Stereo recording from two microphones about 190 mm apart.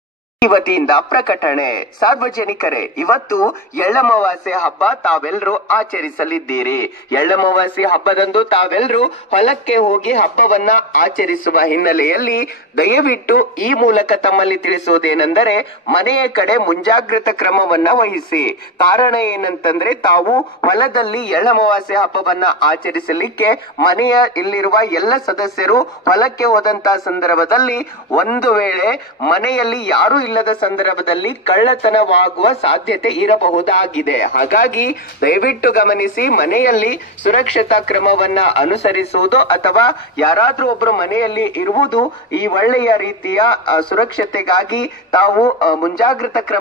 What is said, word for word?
ಇವತ್ತಿಂದ ಪ್ರಕಟಣೆ. ಸಾರ್ವಜನಿಕರೇ, ಇವತ್ತು ಎಳ್ಳಮಾವಾಸ್ಯೆ ಹಬ್ಬ ತಾವೆಲ್ಲರೂ ಆಚರಿಸಲಿದ್ದೀರಿ. ಎಳ್ಳಮಾವಾಸ್ಯೆ ಹಬ್ಬದಂದು ತಾವೆಲ್ಲರೂ ಹೊಲಕ್ಕೆ ಹೋಗಿ ಹಬ್ಬವನ್ನ ಆಚರಿಸುವ ಹಿನ್ನೆಲೆಯಲ್ಲಿ ದಯವಿಟ್ಟು ಈ ಮೂಲಕ ತಮ್ಮಲ್ಲಿ ತಿಳಿಸುವುದೇನೆಂದರೆ, ಮನೆಯ ಕಡೆ ಮುಂಜಾಗ್ರತಾ ಕ್ರಮವನ್ನ ವಹಿಸಿ. ಕಾರಣ ಏನಂತಂದ್ರೆ, ತಾವು ಹೊಲದಲ್ಲಿ ಎಳ್ಳಮಾವಾಸ್ಯೆ ಹಬ್ಬವನ್ನ ಆಚರಿಸಲಿಕ್ಕೆ ಮನೆಯ ಇಲ್ಲಿರುವ ಎಲ್ಲ ಸದಸ್ಯರು ಹೊಲಕ್ಕೆ ಹೋದಂತಹ ಸಂದರ್ಭದಲ್ಲಿ ಒಂದು ವೇಳೆ ಮನೆಯಲ್ಲಿ ಯಾರು ಇಲ್ಲದ ಸಂದರ್ಭದಲ್ಲಿ ಕಳ್ಳತನವಾಗುವ ಸಾಧ್ಯತೆ ಇರಬಹುದಾಗಿದೆ. ಹಾಗಾಗಿ ದಯವಿಟ್ಟು ಗಮನಿಸಿ, ಮನೆಯಲ್ಲಿ ಸುರಕ್ಷತಾ ಕ್ರಮವನ್ನ ಅನುಸರಿಸುವುದು ಅಥವಾ ಯಾರಾದ್ರೂ ಒಬ್ರು ಮನೆಯಲ್ಲಿ ಇರುವುದು ಈ ಒಳ್ಳೆಯ ರೀತಿಯ ಸುರಕ್ಷತೆಗಾಗಿ ತಾವು ಮುಂಜಾಗ್ರತಾ ಕ್ರಮ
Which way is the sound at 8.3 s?
30° left (ahead or behind).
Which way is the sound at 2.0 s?
15° left (ahead or behind).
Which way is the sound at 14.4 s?
30° left (ahead or behind).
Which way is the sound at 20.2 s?
25° left (ahead or behind).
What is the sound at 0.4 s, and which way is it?
Speech, 25° left (ahead or behind).